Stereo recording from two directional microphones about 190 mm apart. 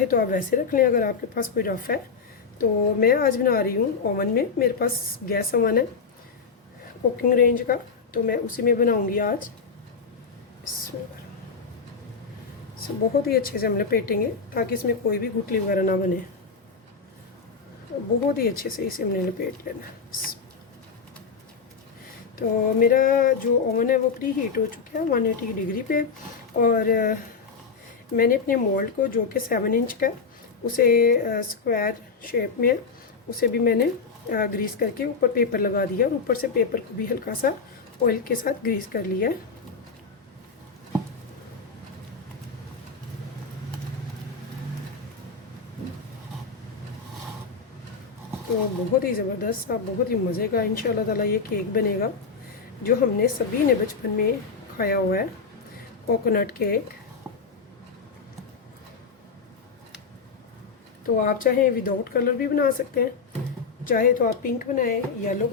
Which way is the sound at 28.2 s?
45° left (ahead or behind).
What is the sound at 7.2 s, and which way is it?
Speech, 50° left (ahead or behind).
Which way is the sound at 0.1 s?
45° left (ahead or behind).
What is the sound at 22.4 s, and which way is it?
A woman's voice, 45° left (ahead or behind).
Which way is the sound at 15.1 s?
50° left (ahead or behind).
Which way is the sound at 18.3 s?
50° left (ahead or behind).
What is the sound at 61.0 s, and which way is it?
A woman's voice, 45° left (ahead or behind).